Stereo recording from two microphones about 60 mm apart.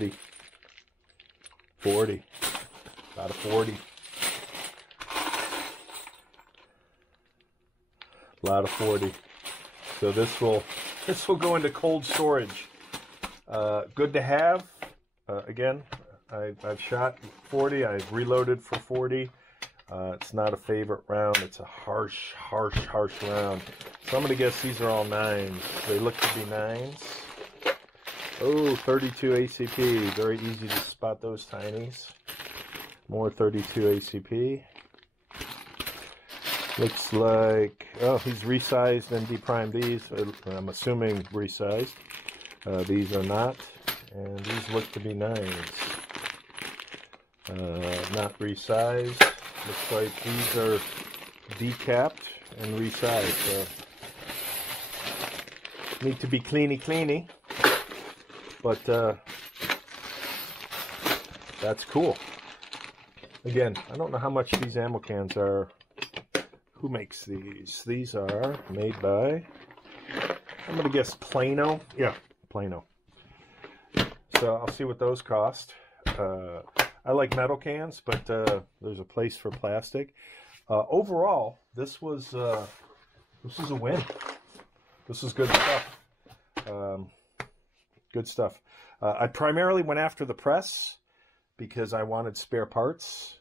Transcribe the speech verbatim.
forty. About a forty. A lot of forty. So this will this will go into cold storage. Uh, good to have. Uh, again, I, I've shot forty. I've reloaded for forty. Uh, it's not a favorite round. It's a harsh, harsh, harsh round. So I'm going to guess these are all nines. They look to be nines. Oh, thirty-two A C P. Very easy to spot those tinies. More thirty-two A C P. Looks like, oh, he's resized and deprimed these. I'm assuming resized. Uh, these are not. And these look to be nines. Uh, not resized. Looks like these are decapped and resized. So need to be cleany cleany. But uh, that's cool. Again, I don't know how much these ammo cans are. Who makes these? These are made by, I'm going to guess Plano. Yeah, Plano. So I'll see what those cost. Uh, I like metal cans, but uh, there's a place for plastic. Uh, overall, this was uh, this is a win. This is good stuff. Um, good stuff. Uh, I primarily went after the press because I wanted spare parts.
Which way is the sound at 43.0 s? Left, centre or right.
Centre.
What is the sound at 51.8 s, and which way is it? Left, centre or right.
Speech, right.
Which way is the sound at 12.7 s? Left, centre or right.
Centre.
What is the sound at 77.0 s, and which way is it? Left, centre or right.
Speech, right.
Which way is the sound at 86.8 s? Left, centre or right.
Right.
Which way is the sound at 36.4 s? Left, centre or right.
Centre.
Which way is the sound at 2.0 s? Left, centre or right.
Right.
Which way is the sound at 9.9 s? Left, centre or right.
Right.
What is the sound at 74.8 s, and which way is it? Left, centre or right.
Speech, right.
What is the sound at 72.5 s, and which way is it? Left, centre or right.
Bleat, right.